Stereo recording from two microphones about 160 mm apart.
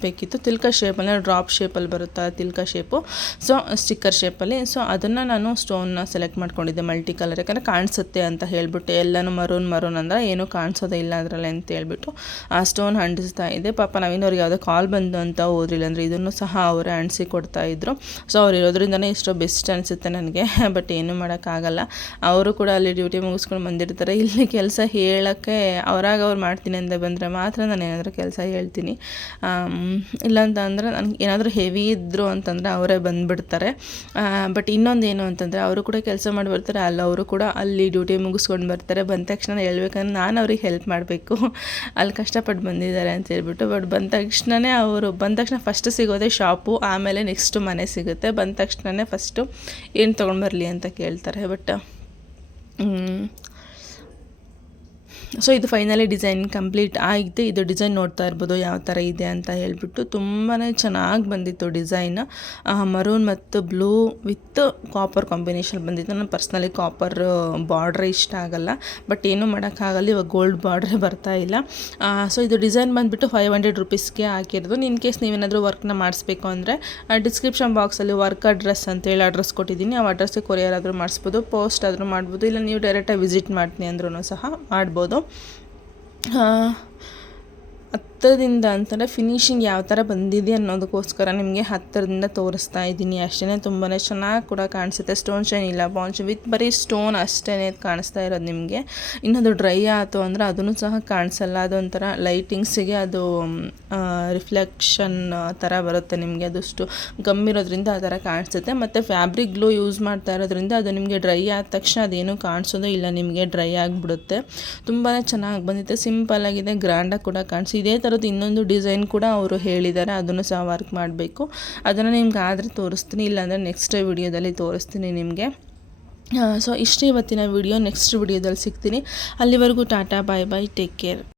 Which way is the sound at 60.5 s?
15° left (ahead or behind).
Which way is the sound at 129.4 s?
35° left (ahead or behind).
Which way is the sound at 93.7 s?
20° left (ahead or behind).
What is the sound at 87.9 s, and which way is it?
A woman's voice, 20° left (ahead or behind).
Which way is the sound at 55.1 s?
10° left (ahead or behind).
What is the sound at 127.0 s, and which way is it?
Speech, 35° left (ahead or behind).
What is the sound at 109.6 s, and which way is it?
Speech, 15° left (ahead or behind).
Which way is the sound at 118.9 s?
5° left (ahead or behind).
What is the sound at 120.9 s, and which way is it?
Speech, 20° left (ahead or behind).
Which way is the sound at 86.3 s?
30° left (ahead or behind).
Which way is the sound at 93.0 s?
35° left (ahead or behind).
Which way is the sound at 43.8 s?
10° left (ahead or behind).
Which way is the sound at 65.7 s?
10° left (ahead or behind).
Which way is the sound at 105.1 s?
15° left (ahead or behind).